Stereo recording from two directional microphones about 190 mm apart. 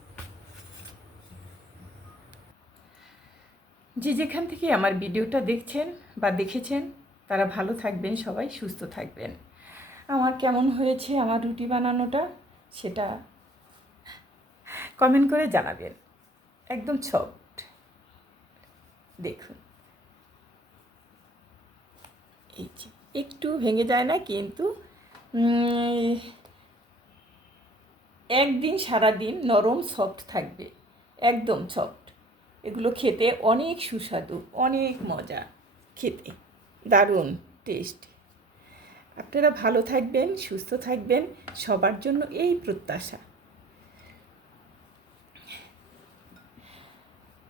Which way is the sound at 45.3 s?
60° right (ahead or behind).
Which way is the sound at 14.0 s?
20° right (ahead or behind).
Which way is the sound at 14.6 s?
10° right (ahead or behind).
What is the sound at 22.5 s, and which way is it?
Speech, 25° right (ahead or behind).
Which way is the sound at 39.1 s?
55° right (ahead or behind).